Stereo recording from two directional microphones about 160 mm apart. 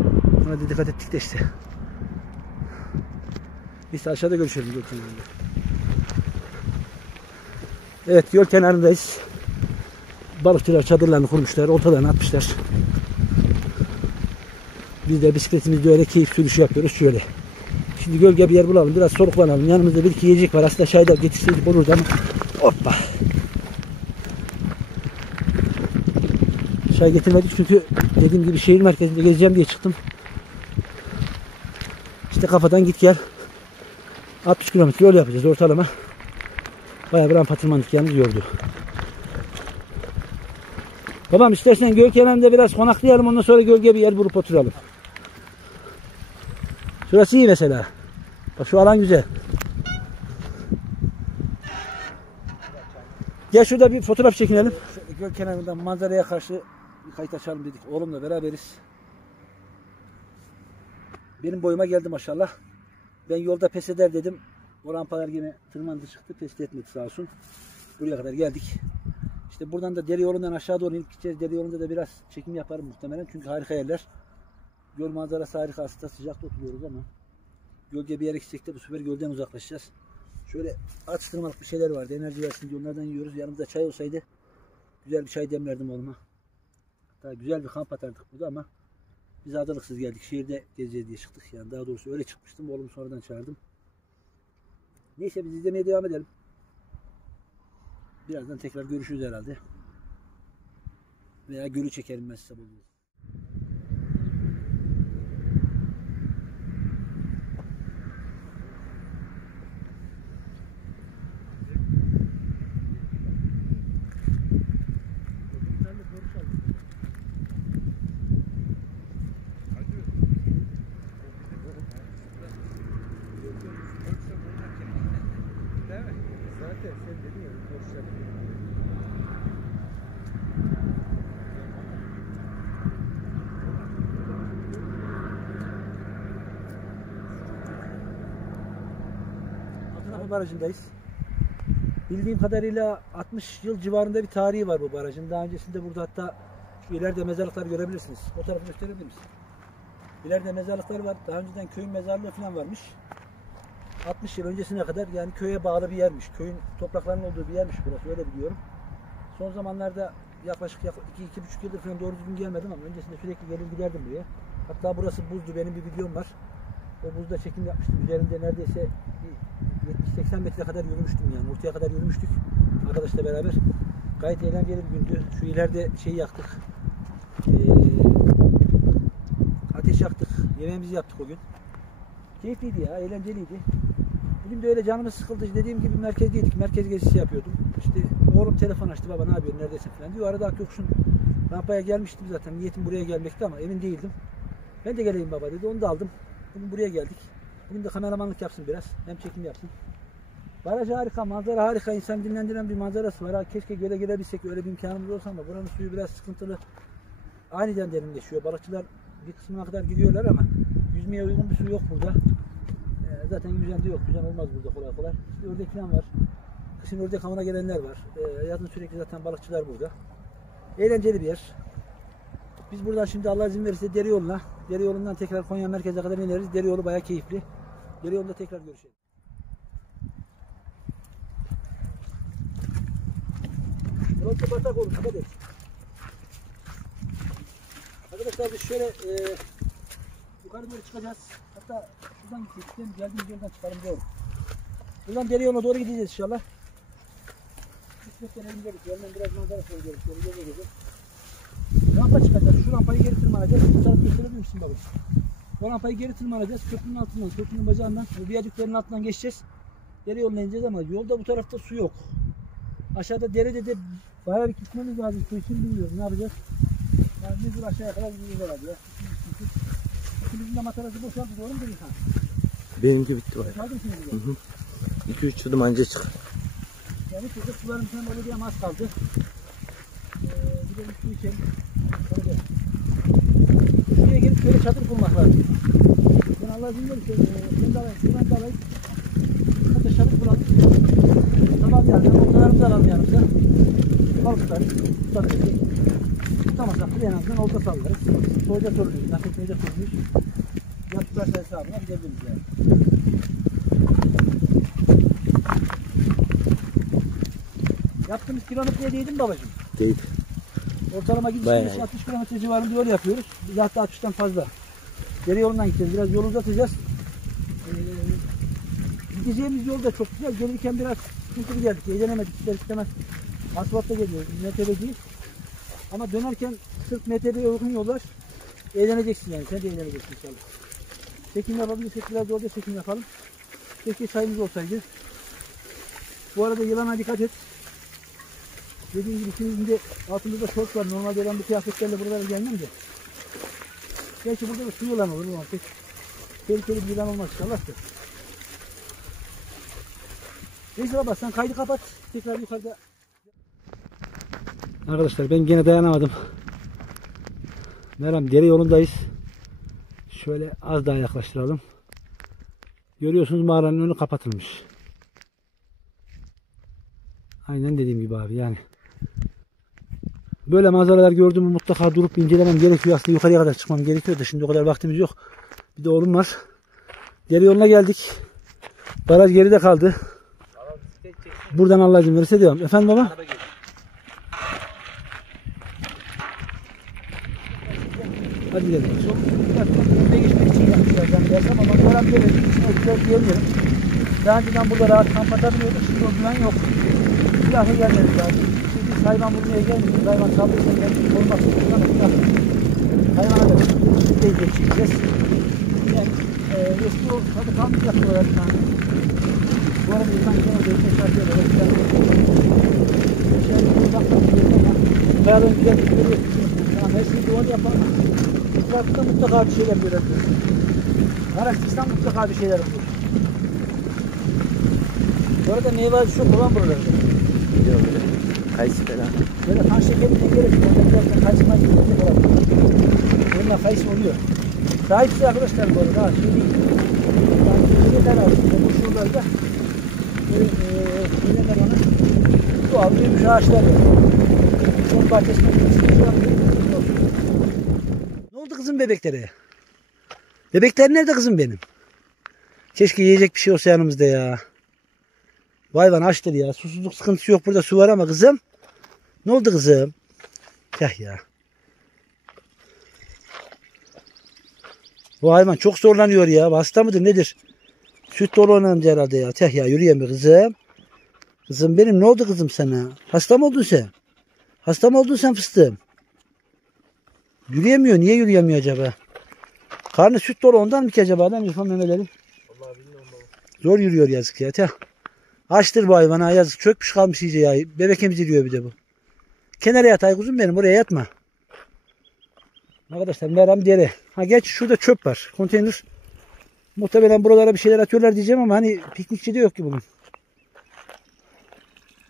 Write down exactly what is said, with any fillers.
Ona da dikkat ettik de işte. Biz aşağıda görüşelim yol kenarında. Evet, yol kenarındayız. Balıkçılar çadırlarını kurmuşlar, oltalarını atmışlar. Biz de bisikletimizde öyle keyif sürüşü yapıyoruz şöyle. Şimdi gölge bir yer bulalım, biraz soluklanalım. Yanımızda bir iki yiyecek var. Aslında çayda getirseydik olurdu ama hoppa. Çay getirmedik çünkü dediğim gibi şehir merkezinde gezeceğim diye çıktım. İşte kafadan git gel. altmış kilometre yol yapacağız ortalama. Bayağı bir rampa tırmandık, yalnız yordu. Babam istersen göl kenarında biraz konaklayalım, ondan sonra gölge bir yer bulup oturalım. Şurası iyi mesela. Bak şu alan güzel. Gel şurada bir fotoğraf çekinelim. Şöyle göl kenarından manzaraya karşı bir kayıt açalım dedik. Oğlumla beraberiz. Benim boyuma geldi maşallah. Ben yolda pes eder dedim. O rampalar yine tırmandı çıktı. Pes etmedi sağ olsun. Buraya kadar geldik. İşte buradan da dere yolundan aşağı doğru inip gideceğiz. Dere yolunda da biraz çekim yaparım muhtemelen. Çünkü harika yerler. Göl manzarası harika. Aslında sıcakta oturuyoruz ama gölge bir yere gitsek de bu sefer gölden uzaklaşacağız. Şöyle atıştırmalık bir şeyler vardı. Enerji versin diye onlardan yiyoruz. Yanımızda çay olsaydı güzel bir çay demlerdim oğluma. Hatta güzel bir kamp atardık burada ama biz adalıksız geldik. Şehirde gezeceğiz diye çıktık. Yani daha doğrusu öyle çıkmıştım. Oğlumu sonradan çağırdım. Neyse biz izlemeye devam edelim. Birazdan tekrar görüşürüz herhalde. Veya gölü çekerim ben size buluyorum. Zaten sen dedin ya, konuşacak. Altınapı Barajı'ndayız. Bildiğim kadarıyla altmış yıl civarında bir tarihi var bu barajın. Daha öncesinde burada hatta şu ileride mezarlıklar görebilirsiniz. O tarafı gösterebilir misin? İleride mezarlıklar var. Daha önceden köyün mezarlığı falan varmış. altmış yıl öncesine kadar yani köye bağlı bir yermiş. Köyün topraklarının olduğu bir yermiş burası, öyle biliyorum. Son zamanlarda yaklaşık iki iki buçuk yıldır falan doğru düzgün gelmedim ama öncesinde sürekli gelip giderdim buraya. Hatta burası buzdu, benim bir videom var. O buzda çekim yapmıştım. Üzerinde neredeyse yetmiş seksen metre kadar yürümüştüm yani. Ortaya kadar yürümüştük arkadaşla beraber. Gayet eğlenceli bir gündü. Şu ileride şeyi yaktık. Ee, ateş yaktık. Yemeğimizi yaptık o gün. Keyifliydi ya, eğlenceliydi. Bugün de öyle canımız sıkıldı. Dediğim gibi merkezdeydik. Merkez gezisi yapıyordum. İşte oğlum telefon açtı, baba ne yapıyorsun, neredesin falan diyor. Arada Akyokuş'un rampaya gelmiştim zaten. Niyetim buraya gelmekti ama emin değildim. Ben de geleyim baba dedi. Onu da aldım. Bugün buraya geldik. Bugün de kameramanlık yapsın biraz. Hem çekim yapsın. Baraj harika, manzara harika. İnsan dinlendiren bir manzarası var. Ha, keşke göle gelebilsek, öyle bir imkanımız olsa ama buranın suyu biraz sıkıntılı. Aniden derinleşiyor. Balıkçılar bir kısmına kadar gidiyorlar ama yüzmeye uygun bir su yok burada. Ee, zaten yüzen de yok. Yüzen olmaz burada kolay kolay. İşte ördek falan var. Kışın ördek avına gelenler var. Ee, yazın sürekli zaten balıkçılar burada. Eğlenceli bir yer. Biz buradan şimdi Allah izin verirse dere yoluna, dere yolundan tekrar Konya merkeze kadar ineriz. Dere yolu bayağı keyifli. Dere yolunda tekrar görüşelim. Burası batak olur. Hadi. Arkadaşlar biz şöyle e, yukarı doğru çıkacağız. Hatta şuradan gittik. Geldiğimiz yoldan çıkalım doğru. Buradan dere yoluna doğru gideceğiz inşallah. Bisikletten elimize gidiyor. Yoldan biraz manzara söylüyoruz. Geri geri rampa çıkacağız. Şu rampayı geri tırmanacağız. Bu tarafı gösterebilir misin baba? O rampayı geri tırmanacağız. Köprünün altından, köprünün bacağından, viyadüklerin altından geçeceğiz. Dere yoluna ineceğiz ama yolda bu tarafta su yok. Aşağıda derede de bayağı bir gitmemiz lazım. Su için bilmiyoruz. Ne yapacağız? Yani mecbur aşağıya kadar gidiyoruz herhalde ya. İkimizin de matarası boşaldı. Doğru mu dedin sen? Benimki bitti bayağı. Çaldın şimdi hı hı. iki üç yudum anca çık. Yani çocuk sularım sen böyle bir az kaldı. Ee, bir de bir su içelim. Şöyle. Şuraya gelip şöyle çadır kurmak lazım. Ben Allah'a izin verirse ben de alayım, şuradan da alayım. Burada çadır kuralım. Tamam yani, oltalarımızı alalım yanımıza. Balıkları tutarız. Tutamasak da en azından olta sallarız. Soğuca soruluyoruz, nasıl soğuca soruluyoruz. Ya tutarsa hesabına gidebiliriz yani. Yaptığımız kilometreye değdin mi babacığım? Değdi. Ortalama gidiş altmış kilometre civarında yol yapıyoruz. Biz hatta altmıştan fazla. Dere yolundan gideceğiz. Biraz yolu uzatacağız. Ee, gideceğimiz yol da çok güzel. Gelirken biraz sıkıntılı geldik. Eğlenemedik. İster istemez asfaltta geliyoruz. M T B değil. Ama dönerken sırf M T B'ye uygun yollar. Eğleneceksin yani. Sen de eğleneceksin inşallah. Çekim yapabilirsek biraz da orada çekim yapalım. Keşke sayımız olsaydı. Bu arada yılana dikkat et. Dediğim gibi ikimizin de altımızda şort var. Normalde ben bu kıyafetlerle buralara gelmem de. Gerçi burada da su yılan olur. Pek tehlikeli bir yılan olmaz inşallah da. Neyse baba sen kaydı kapat. Tekrar yukarıda. Arkadaşlar ben gene dayanamadım. Meram dere yolundayız. Şöyle az daha yaklaştıralım. Görüyorsunuz mağaranın önü kapatılmış. Aynen dediğim gibi abi yani. Böyle manzaralar gördüğümü mutlaka durup incelemem gerekiyor. Aslında yukarıya kadar çıkmam gerekiyor da şimdi o kadar vaktimiz yok. Bir de oğlum var. Dere yoluna geldik. Baraj geride kaldı. Buradan Allah izin verirse devam. Efendim baba? Hadi gidelim. Çok önüne geçmek için yapmışlar zannedersem ama Meram böyle içine güzel diyemiyorum. Daha önceden burada rahat kamp atabiliyorduk. Şimdi o güven yok. Silahla gelmemiz lazım. Şimdi biz hayvan bulmaya gelmiyoruz. Hayvan saldırırsa gelmiyoruz. Olmak istiyoruz ama silah hayvana da biz de geçeceğiz. Yani e, eski o tadı kamp yapıyorlar. Yani. Bu arada insan sonra değişmek şartıyla da güzel bir şey uzaktan gidiyoruz ama kayalığın güzel bir görüyoruz. Yani her şeyi doğal yapalım. Etrafında mutlaka bir şeyler görebiliyoruz. Araştırsan mutlaka bir şeyler yapıyoruz. Bu arada meyve ağacı çok olan buralarda. Biliyorum öyle. Kayısı falan. Böyle kan şekerine gerek yok. Biraz kayısı mayısı gelecek olabilir. Bununla kayısı oluyor. Sahipsiz arkadaşlar bu arada. Ha, şey değil. Yani şeyler aslında bu şuralarda böyle şeyler ona doğal büyümüş ağaçlar var. Son bahçesine ne oldu kızım bebeklere? Bebekler nerede kızım benim? Keşke yiyecek bir şey olsa yanımızda ya. Vay vay açtır ya. Susuzluk sıkıntısı yok. Burada su var ama kızım. Ne oldu kızım? Kah ya. Bu hayvan çok zorlanıyor ya. Hasta mıdır nedir? Süt dolu oynandı herhalde ya. Teh ya yürüyemiyor kızım. Kızım benim ne oldu kızım sana? Hasta mı oldun sen? Hasta mı oldun sen fıstığım? Yürüyemiyor. Niye yürüyemiyor acaba? Karnı süt dolu ondan mı ki acaba? Ben İrfan memeleri. Vallahi bilmiyorum baba. Zor yürüyor yazık ya. Teh. Açtır bu hayvana yazık. Çökmüş kalmış iyice ya. Bebek emziriyor bir de bu. Kenara yat ay kuzum benim. Oraya yatma. Arkadaşlar Meram dere. Ha geç şurada çöp var. Konteyner. Muhtemelen buralara bir şeyler atıyorlar diyeceğim ama hani piknikçi de yok ki bugün.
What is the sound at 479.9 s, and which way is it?
Speech, 15° left (ahead or behind).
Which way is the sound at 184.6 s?
10° left (ahead or behind).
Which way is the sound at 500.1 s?
5° right (ahead or behind).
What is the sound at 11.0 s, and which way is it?
Speech, 20° left (ahead or behind).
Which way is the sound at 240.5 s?
5° left (ahead or behind).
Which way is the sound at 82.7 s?
10° right (ahead or behind).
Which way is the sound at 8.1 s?
15° left (ahead or behind).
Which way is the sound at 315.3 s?
15° left (ahead or behind).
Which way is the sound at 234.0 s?
Centre (ahead or behind).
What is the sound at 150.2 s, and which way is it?
Speech, 55° left (ahead or behind).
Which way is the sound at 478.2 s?
15° left (ahead or behind).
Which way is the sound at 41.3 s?
40° left (ahead or behind).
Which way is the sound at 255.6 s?
85° right.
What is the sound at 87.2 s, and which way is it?
Speech, centre (ahead or behind).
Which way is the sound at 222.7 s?
10° right (ahead or behind).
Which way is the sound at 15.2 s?
30° left (ahead or behind).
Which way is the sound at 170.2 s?
15° left (ahead or behind).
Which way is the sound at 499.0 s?
20° left (ahead or behind).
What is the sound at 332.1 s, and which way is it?
Speech, 10° left (ahead or behind).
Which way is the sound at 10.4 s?
35° left (ahead or behind).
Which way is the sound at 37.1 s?
45° left (ahead or behind).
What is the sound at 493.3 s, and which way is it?
Speech, 30° left (ahead or behind).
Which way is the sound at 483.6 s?
15° left (ahead or behind).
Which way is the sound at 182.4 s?
Centre (ahead or behind).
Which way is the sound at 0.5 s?
15° left (ahead or behind).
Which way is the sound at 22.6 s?
45° left (ahead or behind).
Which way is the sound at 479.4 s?
5° right (ahead or behind).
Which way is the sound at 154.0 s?
5° left (ahead or behind).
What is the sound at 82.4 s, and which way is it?
Speech, 5° left (ahead or behind).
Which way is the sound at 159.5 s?
Centre (ahead or behind).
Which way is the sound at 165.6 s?
15° left (ahead or behind).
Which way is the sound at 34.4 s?
40° left (ahead or behind).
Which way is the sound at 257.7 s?
80° right.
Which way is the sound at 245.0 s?
Centre (ahead or behind).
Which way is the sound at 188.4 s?
Centre (ahead or behind).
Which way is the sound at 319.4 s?
15° left (ahead or behind).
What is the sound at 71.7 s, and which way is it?
Speech, 5° right (ahead or behind).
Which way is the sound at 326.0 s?
15° left (ahead or behind).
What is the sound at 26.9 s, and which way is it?
Speech, 30° left (ahead or behind).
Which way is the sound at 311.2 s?
35° left (ahead or behind).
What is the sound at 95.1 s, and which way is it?
Speech, 10° right (ahead or behind).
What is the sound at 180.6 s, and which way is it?
Speech, centre (ahead or behind).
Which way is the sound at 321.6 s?
10° left (ahead or behind).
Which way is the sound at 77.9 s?
5° right (ahead or behind).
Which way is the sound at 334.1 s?
5° left (ahead or behind).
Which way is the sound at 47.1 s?
30° left (ahead or behind).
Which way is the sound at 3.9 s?
30° left (ahead or behind).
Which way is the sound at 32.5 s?
30° left (ahead or behind).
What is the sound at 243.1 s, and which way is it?
Speech, centre (ahead or behind).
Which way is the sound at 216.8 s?
20° left (ahead or behind).